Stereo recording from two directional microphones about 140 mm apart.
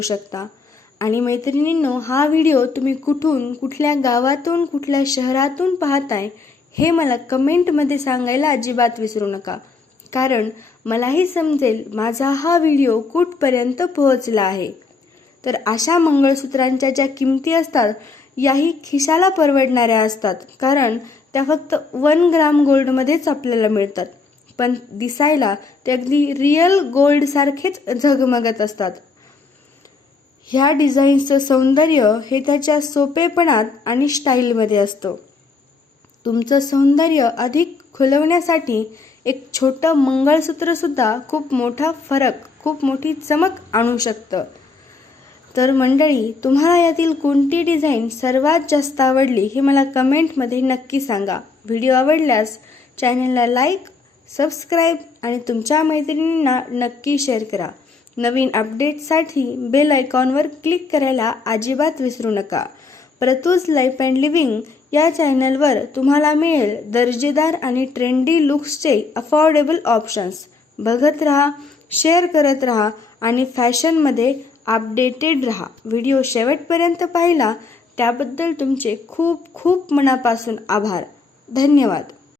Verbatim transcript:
शकता। आणि मैत्रिणींनो, हा व्हिडिओ तुम्ही कुठून, कुठल्या गावातून, कुठल्या शहरातून पाहताय हे मला कमेंटमध्ये सांगायला अजिबात विसरू नका, कारण मलाही समजेल माझा हा व्हिडिओ कुठपर्यंत पोहोचला आहे। तर अशा मंगळसूत्रांच्या ज्या किमती असतात याही खिशाला परवडणाऱ्या असतात, कारण त्या फक्त वन ग्राम गोल्डमध्येच आपल्याला मिळतात, पण दिसायला ते अगदी रिअल गोल्ड सारखेच झगमगत असतात। ह्या डिझाईन्सचं सौंदर्य हे त्याच्या सोपेपणात आणि स्टाईलमध्ये असतं। तुमचं सौंदर्य अधिक खुलवण्यासाठी एक छोटं मंगळसूत्र सुद्धा खूप मोठा फरक, खूप मोठी चमक आणू शकतं। तर मंडळी, तुम्हाला यातील कोणती डिझाईन सर्वात जास्त आवडली हे मला कमेंटमध्ये नक्की सांगा। व्हिडिओ आवडल्यास चॅनलला लाईक, सबस्क्राईब आणि तुमच्या मैत्रिणींना नक्की शेअर करा। नवीन अपडेट्ससाठी बेल आयकॉनवर क्लिक करायला अजिबात विसरू नका। प्रतूज लाईफ अँड लिव्हिंग या चॅनलवर तुम्हाला मिळेल दर्जेदार आणि ट्रेंडी लुक्सचे अफोर्डेबल ऑप्शन्स। बघत रहा, शेअर करत रहा आणि फॅशनमध्ये अपडेटेड रहा। व्हिडिओ शेवटपर्यंत पाहिला त्याबद्दल तुमचे खूप खूप मनापासून आभार। धन्यवाद।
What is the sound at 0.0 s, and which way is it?
Speech, 25° left (ahead or behind).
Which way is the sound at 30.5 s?
30° left (ahead or behind).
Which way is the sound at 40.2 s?
20° left (ahead or behind).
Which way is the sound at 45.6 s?
20° left (ahead or behind).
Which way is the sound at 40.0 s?
5° left (ahead or behind).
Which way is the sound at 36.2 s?
30° left (ahead or behind).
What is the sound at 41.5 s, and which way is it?
A woman's voice, 10° left (ahead or behind).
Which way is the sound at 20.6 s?
25° left (ahead or behind).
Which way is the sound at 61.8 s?
20° left (ahead or behind).